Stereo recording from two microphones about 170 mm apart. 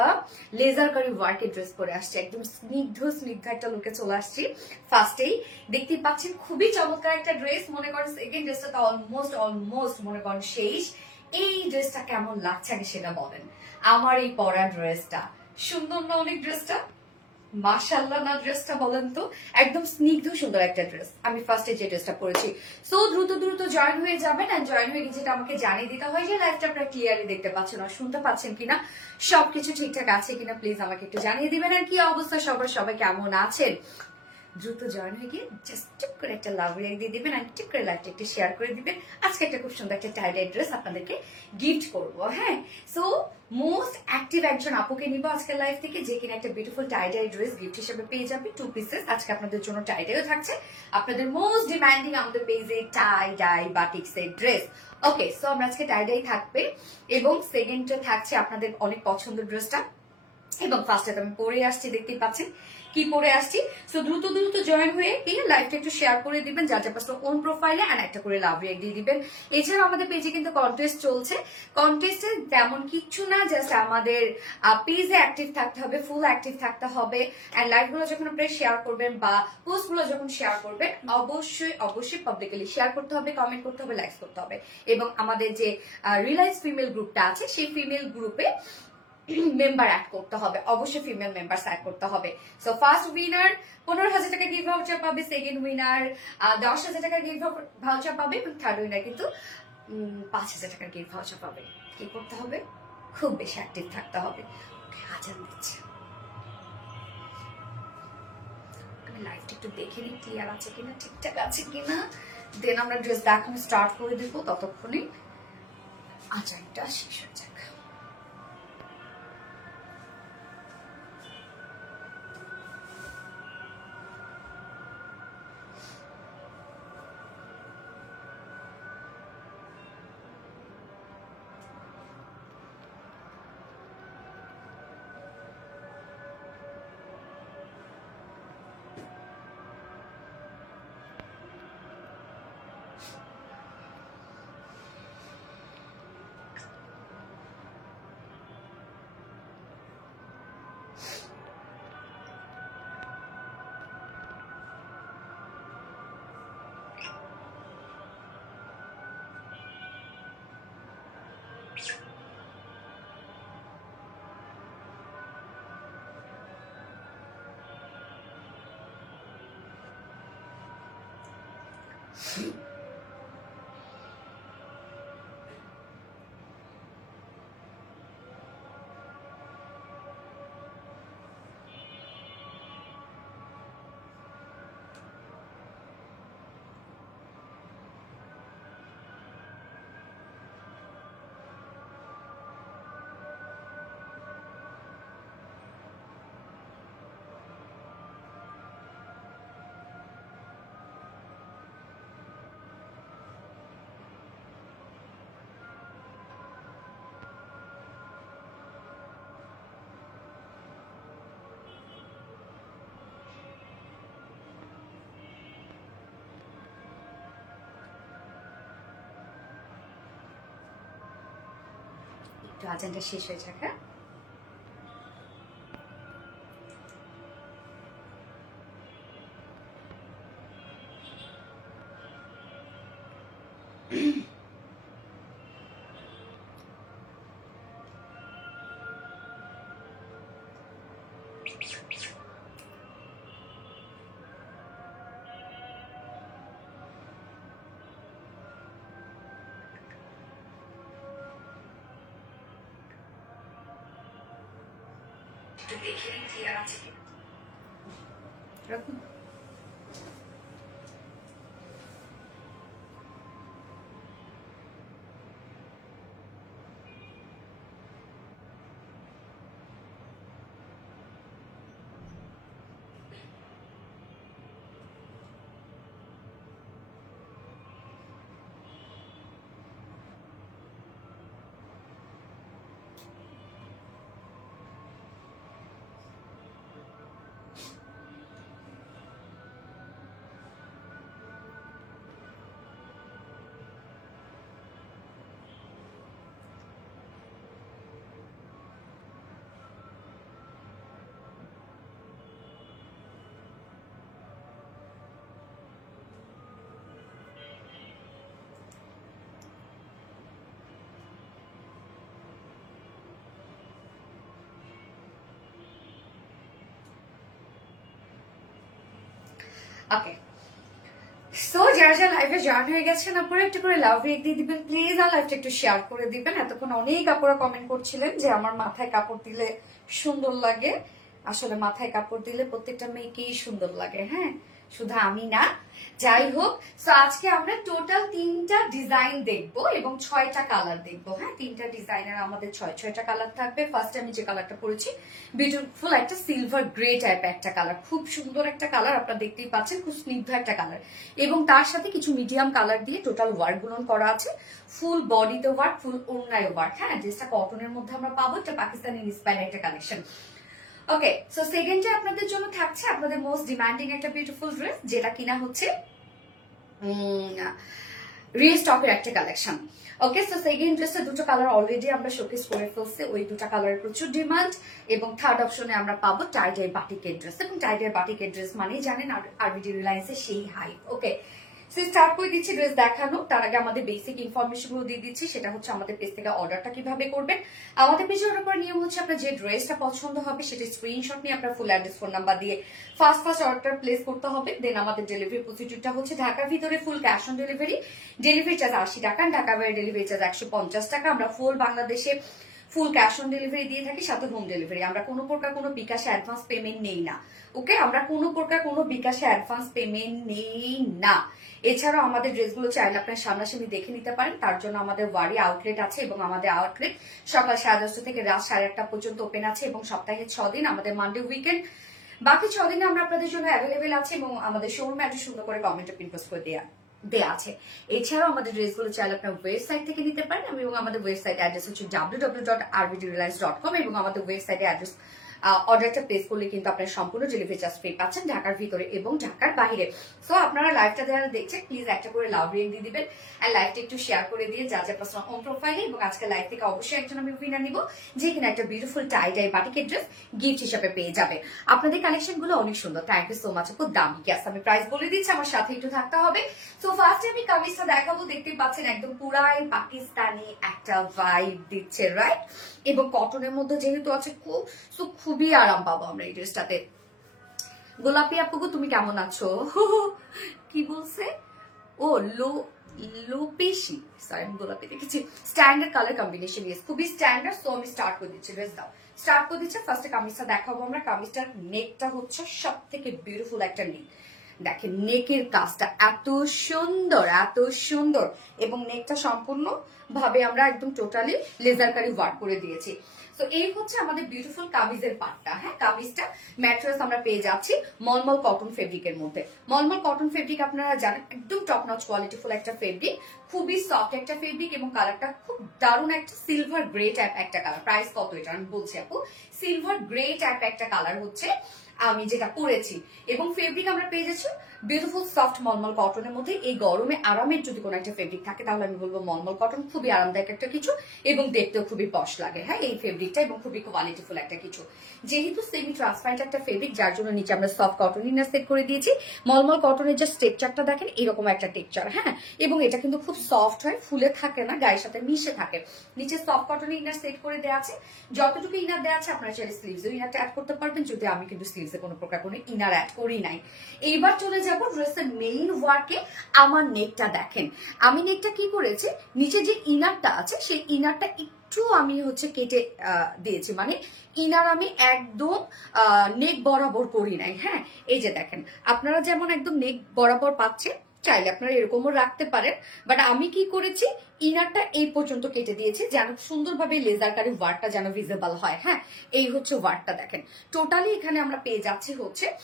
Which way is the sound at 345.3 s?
20° right (ahead or behind).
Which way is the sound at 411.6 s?
15° right (ahead or behind).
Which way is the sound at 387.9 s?
20° right (ahead or behind).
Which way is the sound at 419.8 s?
20° right (ahead or behind).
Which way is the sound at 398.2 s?
20° right (ahead or behind).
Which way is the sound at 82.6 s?
20° right (ahead or behind).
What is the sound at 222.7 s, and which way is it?
A woman's voice, 15° right (ahead or behind).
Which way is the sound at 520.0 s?
20° right (ahead or behind).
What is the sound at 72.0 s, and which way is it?
A woman's voice, 20° right (ahead or behind).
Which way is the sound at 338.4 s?
15° right (ahead or behind).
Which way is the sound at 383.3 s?
15° right (ahead or behind).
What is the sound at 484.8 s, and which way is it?
A woman's voice, 20° right (ahead or behind).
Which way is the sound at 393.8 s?
15° right (ahead or behind).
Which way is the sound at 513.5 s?
20° right (ahead or behind).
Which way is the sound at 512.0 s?
20° right (ahead or behind).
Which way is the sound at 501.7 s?
20° right (ahead or behind).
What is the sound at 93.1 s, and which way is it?
A woman's voice, 20° right (ahead or behind).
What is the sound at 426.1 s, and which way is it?
A woman's voice, 15° right (ahead or behind).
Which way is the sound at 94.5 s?
20° right (ahead or behind).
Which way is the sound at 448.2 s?
15° right (ahead or behind).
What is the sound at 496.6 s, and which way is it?
A woman's voice, 15° right (ahead or behind).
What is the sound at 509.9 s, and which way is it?
A woman's voice, 20° right (ahead or behind).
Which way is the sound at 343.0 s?
15° right (ahead or behind).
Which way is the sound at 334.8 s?
20° right (ahead or behind).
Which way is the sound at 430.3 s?
20° right (ahead or behind).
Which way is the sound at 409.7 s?
15° right (ahead or behind).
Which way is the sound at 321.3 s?
15° right (ahead or behind).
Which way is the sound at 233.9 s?
20° right (ahead or behind).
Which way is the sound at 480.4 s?
15° right (ahead or behind).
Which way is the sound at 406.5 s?
15° right (ahead or behind).